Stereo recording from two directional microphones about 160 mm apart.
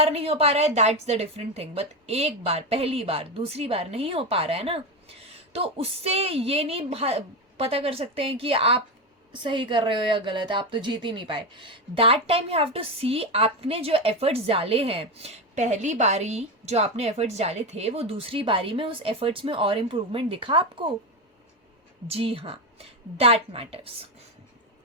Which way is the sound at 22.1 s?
35° right (ahead or behind).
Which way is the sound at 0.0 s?
40° right (ahead or behind).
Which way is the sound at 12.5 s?
35° right (ahead or behind).